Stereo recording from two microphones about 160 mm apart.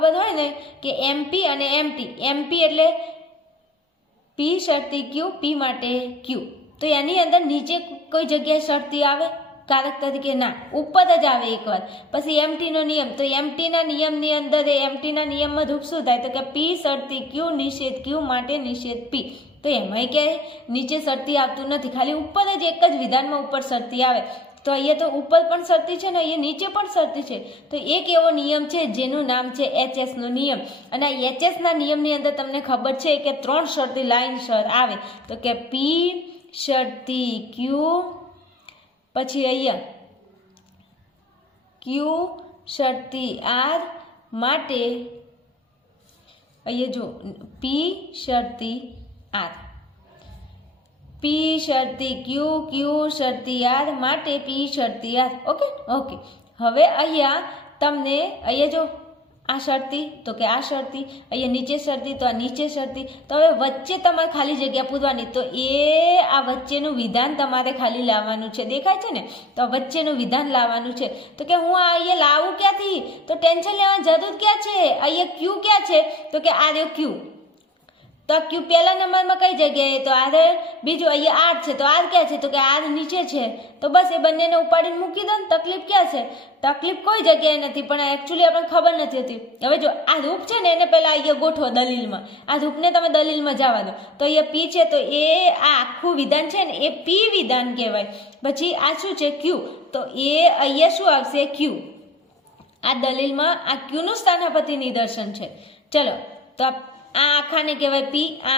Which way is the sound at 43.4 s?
35° left (ahead or behind).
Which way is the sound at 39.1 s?
35° left (ahead or behind).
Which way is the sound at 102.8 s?
40° left (ahead or behind).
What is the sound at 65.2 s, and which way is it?
A woman's voice, 35° left (ahead or behind).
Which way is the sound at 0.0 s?
35° left (ahead or behind).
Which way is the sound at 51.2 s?
30° left (ahead or behind).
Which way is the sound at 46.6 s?
35° left (ahead or behind).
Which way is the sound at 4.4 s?
35° left (ahead or behind).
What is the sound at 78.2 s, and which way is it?
A woman's voice, 35° left (ahead or behind).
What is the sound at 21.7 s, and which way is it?
A woman's voice, 30° left (ahead or behind).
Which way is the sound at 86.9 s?
30° left (ahead or behind).